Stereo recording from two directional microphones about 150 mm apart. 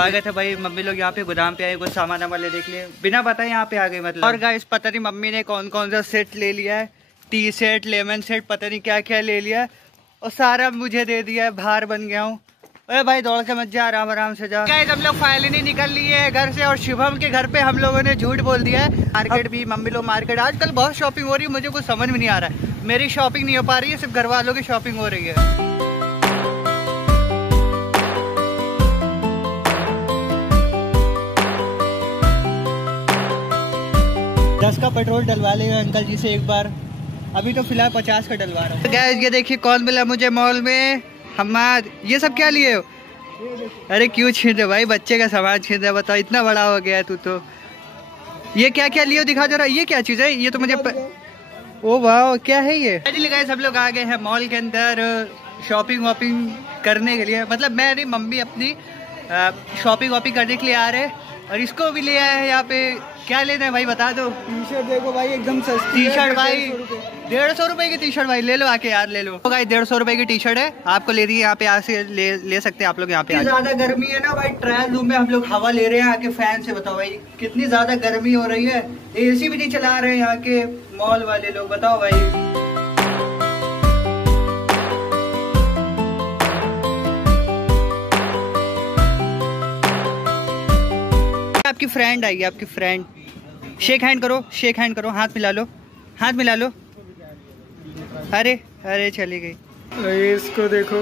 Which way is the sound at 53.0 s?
10° right (ahead or behind).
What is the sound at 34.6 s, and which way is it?
Speech, 50° right (ahead or behind).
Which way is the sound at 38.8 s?
Centre (ahead or behind).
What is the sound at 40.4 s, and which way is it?
A man's voice, centre (ahead or behind).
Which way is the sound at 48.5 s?
5° right (ahead or behind).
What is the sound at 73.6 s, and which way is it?
Speech, 10° right (ahead or behind).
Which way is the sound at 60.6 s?
10° right (ahead or behind).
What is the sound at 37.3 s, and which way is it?
Speech, 80° right.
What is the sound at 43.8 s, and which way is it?
Speech, centre (ahead or behind).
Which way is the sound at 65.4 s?
5° right (ahead or behind).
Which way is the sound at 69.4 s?
10° left (ahead or behind).